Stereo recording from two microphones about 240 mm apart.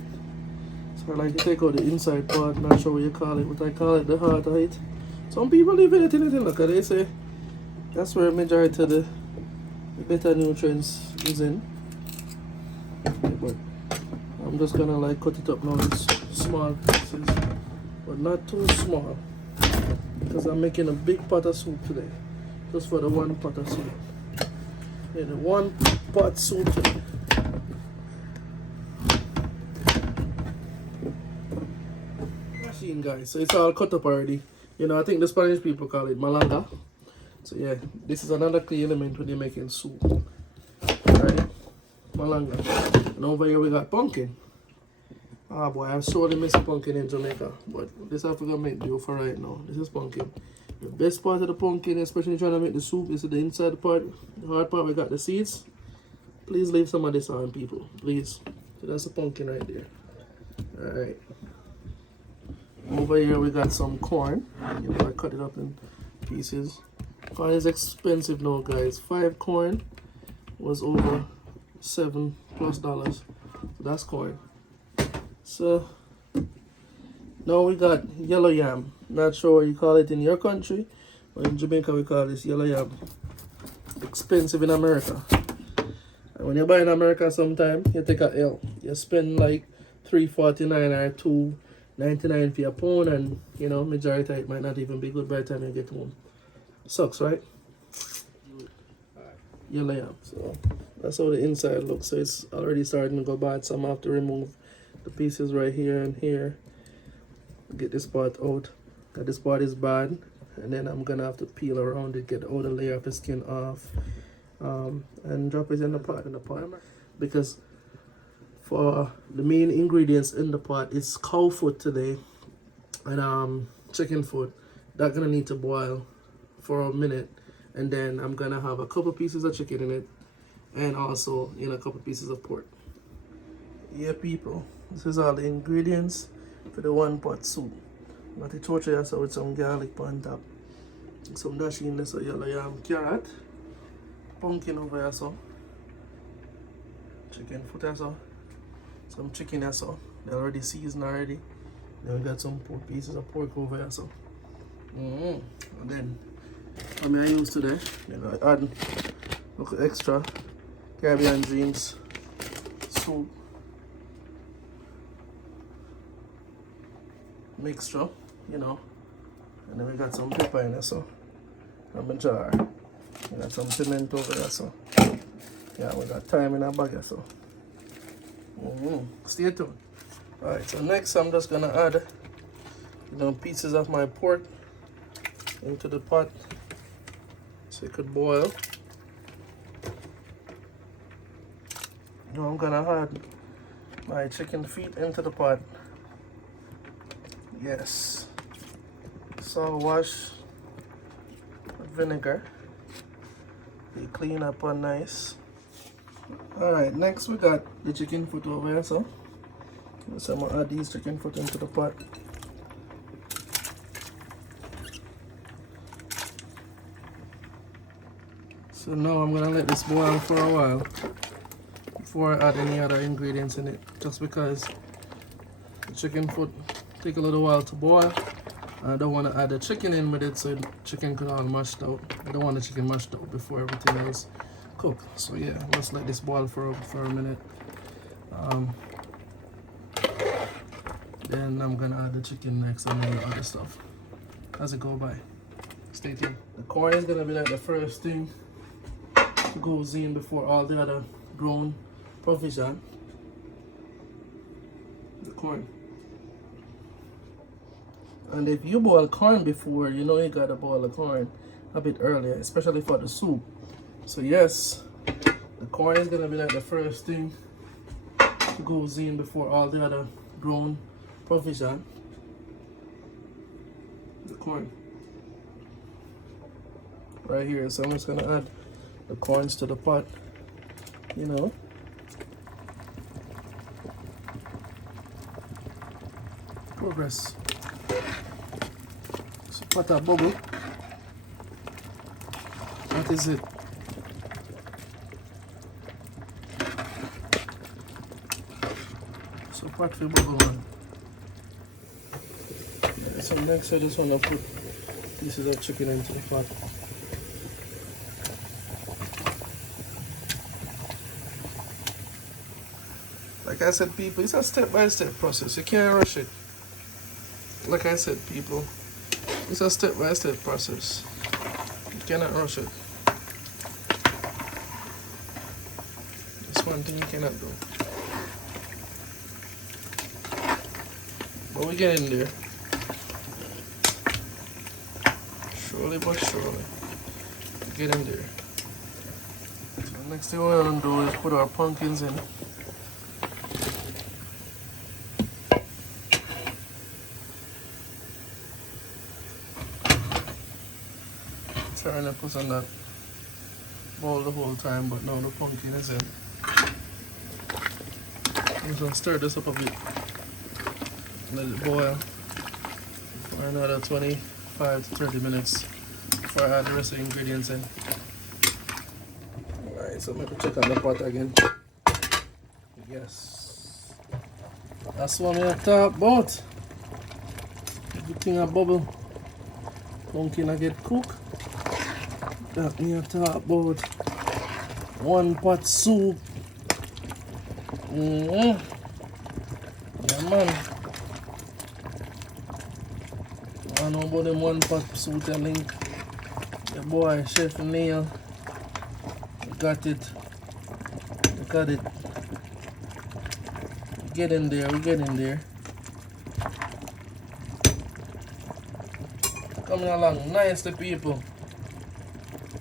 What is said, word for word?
So I like to take out the inside part, not sure what you call it, but I call it the heart of it. Some people leave it in it, look at they say that's where the majority of the, the better nutrients is in. But I'm just gonna like cut it up now in small pieces, but not too small, because I'm making a big pot of soup today, just for the one pot of soup. Yeah, the one pot soup today. Machine, guys, so it's all cut up already. You know, I think the Spanish people call it malanga. So yeah, this is another key element when you're making soup. Right? Malanga. And over here we got pumpkin. Ah boy, I sorely miss pumpkin in Jamaica, but this I forgot to make do for right now. This is pumpkin. The best part of the pumpkin, especially trying to make the soup, is the inside part. The hard part, we got the seeds. Please leave some of this on, people. Please. So that's the pumpkin right there. Alright. Over here we got some corn. You know, I cut it up in pieces. Corn is expensive now, guys. Five corn was over seven plus dollars. So that's corn. So now we got yellow yam. Not sure what you call it in your country, but in Jamaica we call this yellow yam. Expensive in America. And when you buy in America sometime, you take a L. You spend like three forty-nine or two ninety-nine for a pound, and you know, majority it might not even be good by the time you get home. Sucks, right? Yellow yam. So that's how the inside looks. So it's already starting to go bad, so I'm gonna have to remove the pieces right here and here. Get this part out. Cause this part is bad, and then I'm gonna have to peel around it, get all the layer of the skin off, um, and drop it in the pot in the pot. Because for the main ingredients in the pot, it's cow foot today and um chicken foot. That's gonna need to boil for a minute, and then I'm gonna have a couple pieces of chicken in it, and also you know a couple pieces of pork. Yeah, people, this is all the ingredients for the one pot soup. I'm going to torture yourself with some garlic on top, some dash in this yellow yam, carrot, pumpkin over here, so chicken foot here, so some chicken here, so they're already seasoned already. Then we got some pork pieces of pork over here, so mm-hmm. And then what I use today, you know, I add look extra Caribbean Dreams soup mixture, you know, and then we got some pepper in there, so from a jar. We got some cement over there, so yeah, we got thyme in our bag here, so mm-hmm. Stay tuned. Alright, so next I'm just gonna add, you know, pieces of my pork into the pot so it could boil. Now I'm gonna add my chicken feet into the pot. Yes. So wash with vinegar. Be clean up and nice. Alright, next we got the chicken foot over here, so So I'm going to add these chicken foot into the pot. So now I'm gonna let this boil for a while before I add any other ingredients in it, just because the chicken foot take a little while to boil. I don't want to add the chicken in with it so the chicken could all mashed out. I don't want the chicken mashed out before everything is cooked. So yeah, let's let this boil for, for a minute. Um, then I'm gonna add the chicken next and then the other stuff as it go by. Stay tuned. The corn is gonna be like the first thing goes in before all the other grown provision. The corn. And if you boil corn before, you know you gotta boil the corn a bit earlier, especially for the soup. So yes, the corn is gonna be like the first thing goes in before all the other grown provision. The corn. Right here, so I'm just gonna add the corns to the pot, you know. Progress. So pot a bubble. That is it. So pot for bubble man. So next I just wanna put pieces of chicken into the pot. Like I said, people, it's a step-by-step process. You can't rush it. Like I said, people, it's a step-by-step process. You cannot rush it. That's one thing you cannot do. But we get in there. Surely but surely. We get in there. So next thing we're going to do is put our pumpkins in. Trying to put on that bowl the whole time, but now the pumpkin is in. I'm just gonna stir this up a bit. Let it boil for another twenty-five to thirty minutes before I add the rest of the ingredients in. Alright, so maybe check on the pot again. Yes. That's what I'm talking about. Everything a bubble. Pumpkin I get cooked. That me talk about one pot soup. Mm-hmm. Yeah man. I know about them one pot soup I link. The boy Chef Neil got it. We got it. We get in there, we get in there. Coming along nicely, people.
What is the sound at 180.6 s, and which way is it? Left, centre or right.
Speech, centre.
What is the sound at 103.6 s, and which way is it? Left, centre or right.
Speech, centre.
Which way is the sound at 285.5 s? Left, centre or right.
Centre.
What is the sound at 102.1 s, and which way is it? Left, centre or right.
Speech, right.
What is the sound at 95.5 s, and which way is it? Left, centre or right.
Speech, centre.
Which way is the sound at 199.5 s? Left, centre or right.
Centre.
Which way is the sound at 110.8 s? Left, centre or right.
Centre.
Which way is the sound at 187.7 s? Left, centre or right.
Centre.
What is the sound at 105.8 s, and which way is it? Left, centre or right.
Speech, right.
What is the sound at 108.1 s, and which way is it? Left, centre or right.
Speech, centre.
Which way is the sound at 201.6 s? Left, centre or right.
Centre.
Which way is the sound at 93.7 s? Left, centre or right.
Left.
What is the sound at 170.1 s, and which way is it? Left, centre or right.
Speech, centre.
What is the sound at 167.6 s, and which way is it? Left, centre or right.
Speech, centre.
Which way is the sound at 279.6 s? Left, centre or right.
Right.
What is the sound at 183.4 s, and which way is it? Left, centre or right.
Speech, centre.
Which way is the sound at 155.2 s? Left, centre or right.
Centre.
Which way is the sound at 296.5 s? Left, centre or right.
Centre.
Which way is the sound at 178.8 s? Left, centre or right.
Centre.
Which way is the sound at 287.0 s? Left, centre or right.
Centre.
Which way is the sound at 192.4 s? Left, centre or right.
Centre.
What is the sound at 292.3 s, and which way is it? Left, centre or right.
Boiling, centre.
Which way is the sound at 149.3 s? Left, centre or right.
Centre.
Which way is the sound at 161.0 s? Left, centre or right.
Centre.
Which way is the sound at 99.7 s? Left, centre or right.
Left.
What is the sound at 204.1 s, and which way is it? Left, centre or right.
Speech, centre.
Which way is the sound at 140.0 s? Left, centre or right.
Centre.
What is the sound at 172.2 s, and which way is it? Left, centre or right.
Speech, centre.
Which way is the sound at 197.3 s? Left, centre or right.
Centre.